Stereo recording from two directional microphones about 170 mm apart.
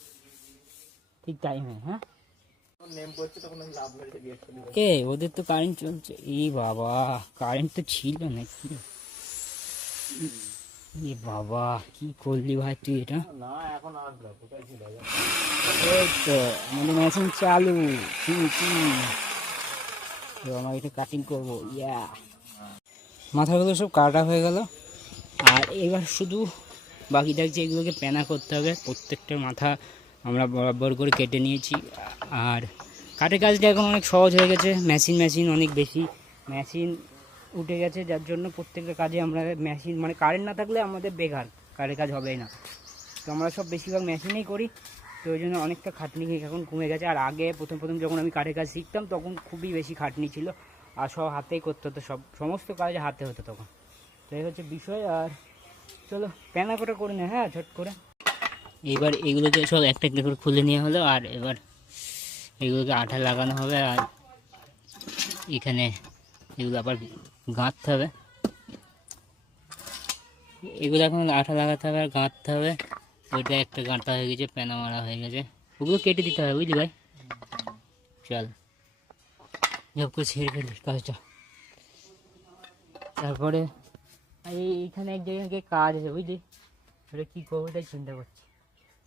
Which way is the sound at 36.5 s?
15° right (ahead or behind).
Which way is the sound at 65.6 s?
5° right (ahead or behind).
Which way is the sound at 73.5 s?
30° left (ahead or behind).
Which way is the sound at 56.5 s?
Centre (ahead or behind).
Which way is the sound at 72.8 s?
5° right (ahead or behind).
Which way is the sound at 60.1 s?
20° left (ahead or behind).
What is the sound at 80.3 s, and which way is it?
Speech, 15° right (ahead or behind).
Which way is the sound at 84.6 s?
30° right (ahead or behind).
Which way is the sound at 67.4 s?
15° left (ahead or behind).